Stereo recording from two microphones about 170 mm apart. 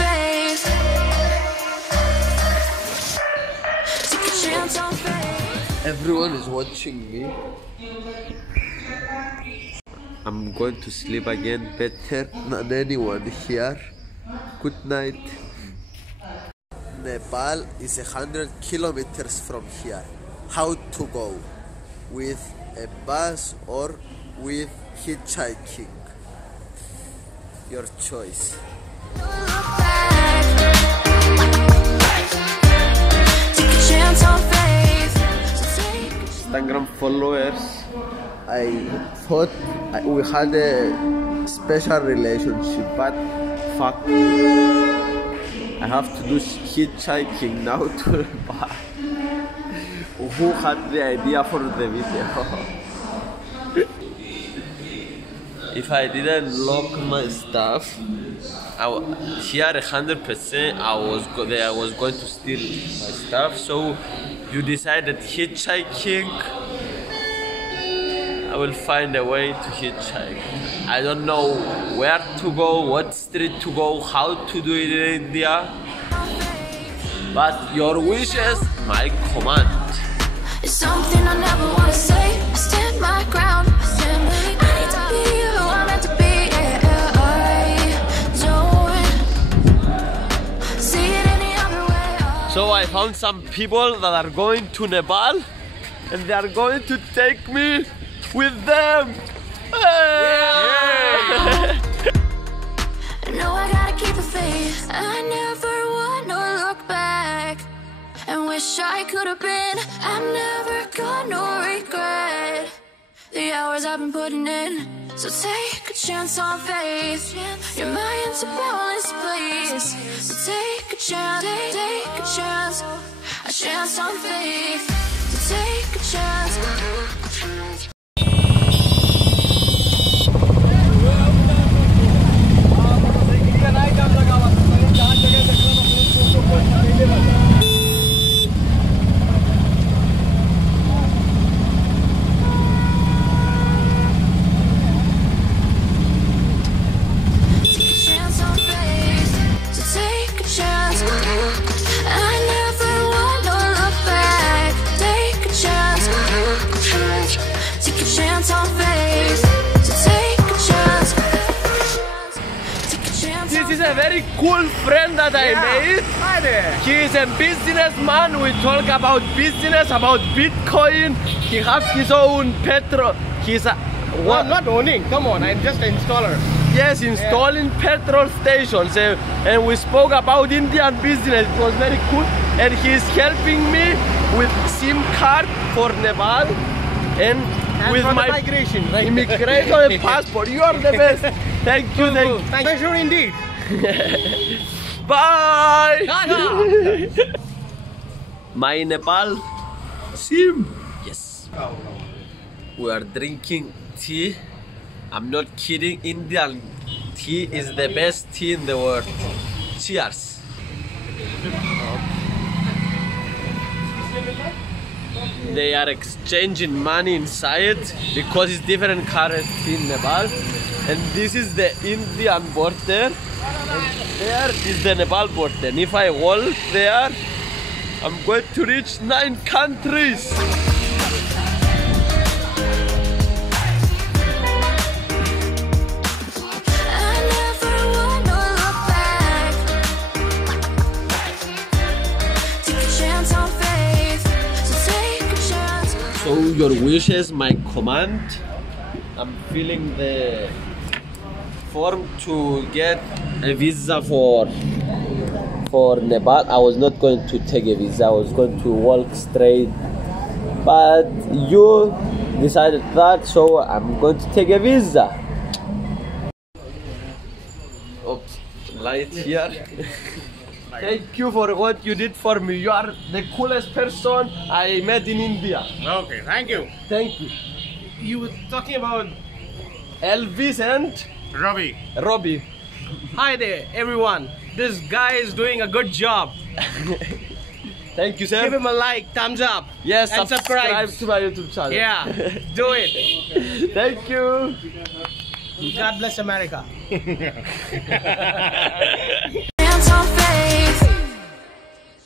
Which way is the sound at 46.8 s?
10° right (ahead or behind).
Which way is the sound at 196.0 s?
30° left (ahead or behind).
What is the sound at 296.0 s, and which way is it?
A man's voice, 25° left (ahead or behind).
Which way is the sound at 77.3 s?
Centre (ahead or behind).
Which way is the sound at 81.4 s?
Centre (ahead or behind).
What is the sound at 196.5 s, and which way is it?
Speech, 5° left (ahead or behind).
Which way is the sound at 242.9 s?
Centre (ahead or behind).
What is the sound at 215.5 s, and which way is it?
Speech, centre (ahead or behind).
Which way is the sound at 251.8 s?
Centre (ahead or behind).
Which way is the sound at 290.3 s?
5° left (ahead or behind).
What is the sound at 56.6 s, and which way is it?
Speech, 25° right (ahead or behind).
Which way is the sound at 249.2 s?
25° right (ahead or behind).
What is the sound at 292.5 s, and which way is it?
Speech, centre (ahead or behind).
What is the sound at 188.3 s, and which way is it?
Speech, 20° left (ahead or behind).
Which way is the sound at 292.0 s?
15° right (ahead or behind).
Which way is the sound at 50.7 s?
15° right (ahead or behind).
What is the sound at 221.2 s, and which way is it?
Speech, 10° right (ahead or behind).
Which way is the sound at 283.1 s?
5° left (ahead or behind).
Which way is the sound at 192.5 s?
20° left (ahead or behind).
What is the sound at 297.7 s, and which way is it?
Speech, 65° left (ahead or behind).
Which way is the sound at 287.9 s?
5° right (ahead or behind).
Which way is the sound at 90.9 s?
Centre (ahead or behind).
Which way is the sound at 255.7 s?
5° left (ahead or behind).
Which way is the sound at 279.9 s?
15° right (ahead or behind).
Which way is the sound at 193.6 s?
10° right (ahead or behind).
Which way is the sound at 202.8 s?
10° right (ahead or behind).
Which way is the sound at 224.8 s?
5° right (ahead or behind).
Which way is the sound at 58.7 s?
5° right (ahead or behind).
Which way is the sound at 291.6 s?
10° left (ahead or behind).